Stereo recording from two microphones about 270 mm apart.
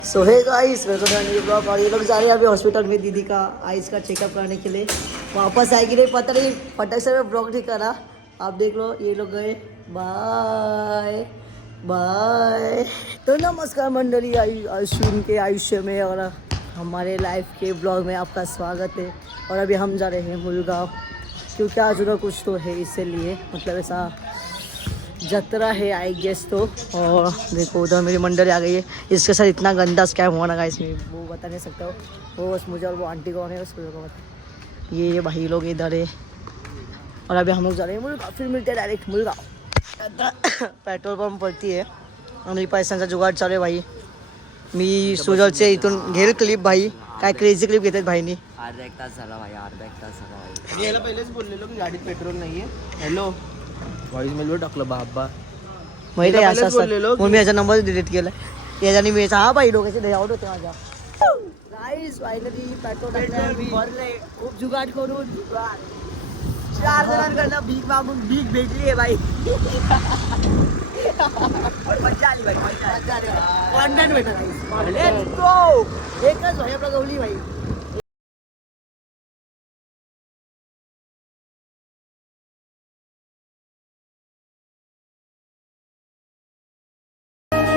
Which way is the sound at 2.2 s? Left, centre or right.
Right.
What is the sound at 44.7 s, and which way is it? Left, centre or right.
Speech, centre.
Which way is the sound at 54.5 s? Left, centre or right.
Centre.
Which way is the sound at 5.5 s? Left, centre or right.
Right.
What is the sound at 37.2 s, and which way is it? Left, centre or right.
Speech, centre.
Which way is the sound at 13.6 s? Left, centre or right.
Centre.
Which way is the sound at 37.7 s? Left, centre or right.
Centre.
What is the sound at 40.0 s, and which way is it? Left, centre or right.
Speech, centre.